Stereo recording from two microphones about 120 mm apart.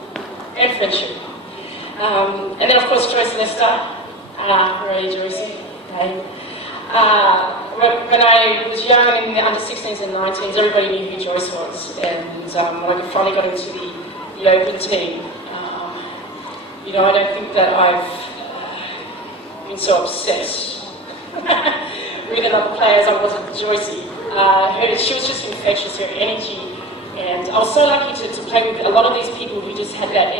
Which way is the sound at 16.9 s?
55° left (ahead or behind).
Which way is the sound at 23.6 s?
50° left (ahead or behind).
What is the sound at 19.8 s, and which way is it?
A man's voice, 50° left (ahead or behind).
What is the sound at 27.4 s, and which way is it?
A woman's voice, 55° left (ahead or behind).